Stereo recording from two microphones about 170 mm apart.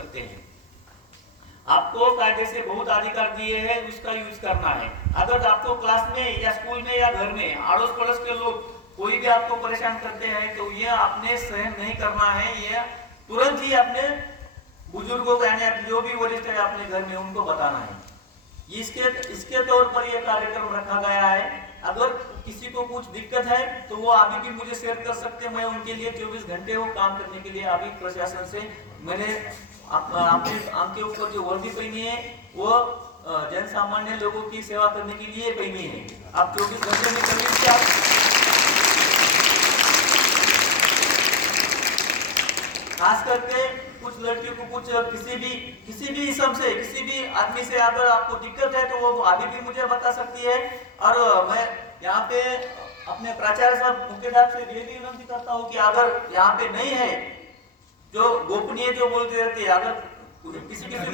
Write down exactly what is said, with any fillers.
करते हैं। आपको कायदे से बहुत अधिकार दिए हैं, उसका यूज करना है। अगर आपको क्लास में या स्कूल में या घर में अड़ोस पड़ोस के लोग कोई भी आपको परेशान करते हैं तो ये आपने सहन नहीं करना है। ये तुरंत ही अपने बुजुर्गों को यानी जो भी वरिष्ठ है अपने घर में उनको बताना है। इसके इसके तौर पर यह कार्यक्रम रखा गया है। अगर किसी को कुछ दिक्कत है तो वो अभी भी मुझे शेयर कर सकते हैं। मैं उनके लिए चौबीस घंटे वो काम करने के लिए अभी प्रशासन से मैंने आपके आपके ऊपर जो वर्दी पहनी है वो जन सामान्य लोगों की सेवा करने के लिए पहनी है। आप चौबीस घंटे में कभी क्या खास करके कुछ लड़कियों को कुछ किसी भी किसी भी इसम से किसी भी आदमी से अगर आपको दिक्कत है तो वो अभी भी मुझे बता सकती है। और मैं यहाँ पे अपने प्राचार्य साहब मुख्याध्यापक से ये भी विनती करता हूँ कि अगर यहाँ पे नहीं है जो गोपनीय जो बोलते रहते हैं, अगर किसी किसी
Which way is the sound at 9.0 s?
20° left (ahead or behind).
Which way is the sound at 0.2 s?
40° left (ahead or behind).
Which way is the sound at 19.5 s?
35° left (ahead or behind).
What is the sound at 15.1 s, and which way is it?
A man's voice, 15° left (ahead or behind).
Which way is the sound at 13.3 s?
15° left (ahead or behind).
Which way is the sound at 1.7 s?
40° left (ahead or behind).